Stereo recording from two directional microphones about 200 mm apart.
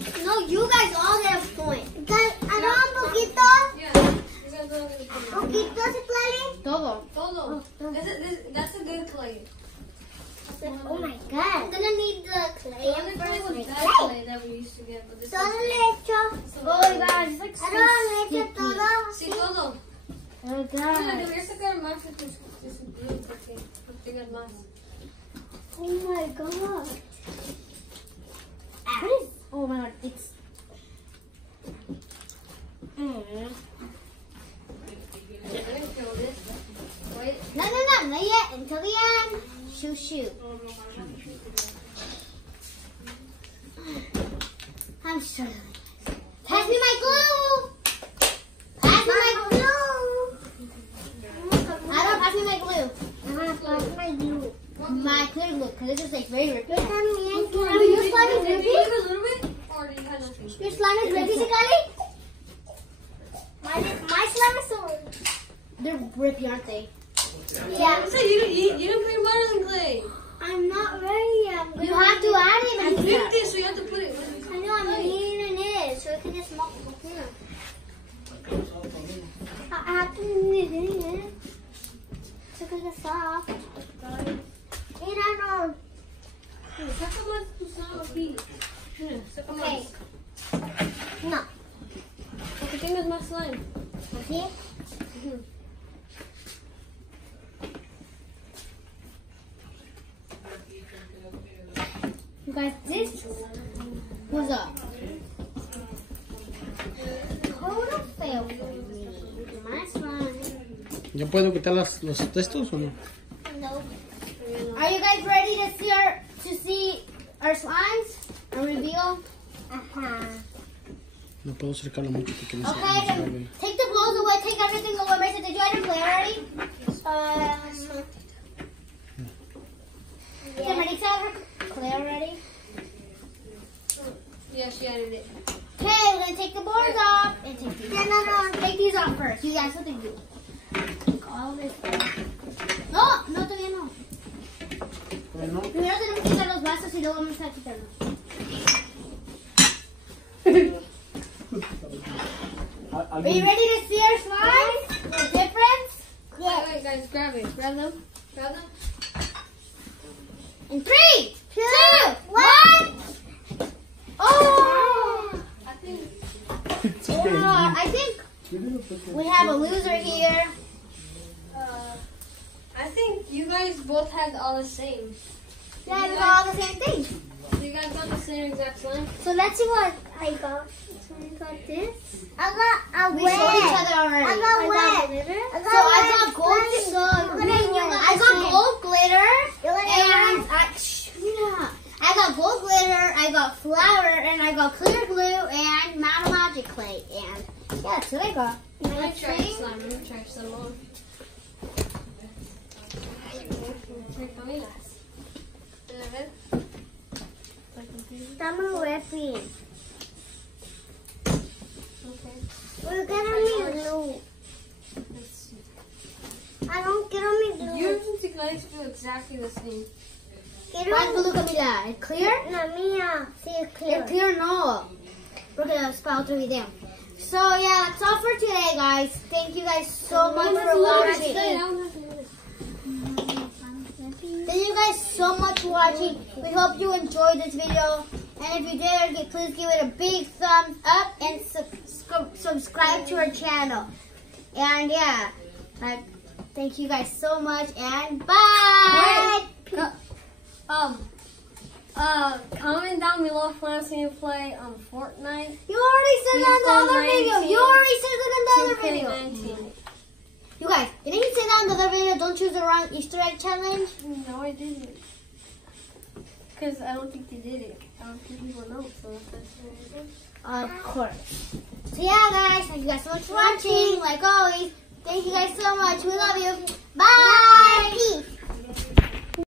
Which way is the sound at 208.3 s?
Centre (ahead or behind).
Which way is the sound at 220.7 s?
Centre (ahead or behind).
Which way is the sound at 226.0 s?
15° left (ahead or behind).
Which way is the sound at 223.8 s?
15° left (ahead or behind).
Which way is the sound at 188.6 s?
20° left (ahead or behind).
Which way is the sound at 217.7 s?
10° right (ahead or behind).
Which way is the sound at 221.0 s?
15° left (ahead or behind).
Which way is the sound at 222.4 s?
5° left (ahead or behind).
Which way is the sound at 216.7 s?
Centre (ahead or behind).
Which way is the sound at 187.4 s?
5° right (ahead or behind).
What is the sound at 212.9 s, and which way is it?
Child singing, 5° left (ahead or behind).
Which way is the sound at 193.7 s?
15° left (ahead or behind).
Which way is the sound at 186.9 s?
Centre (ahead or behind).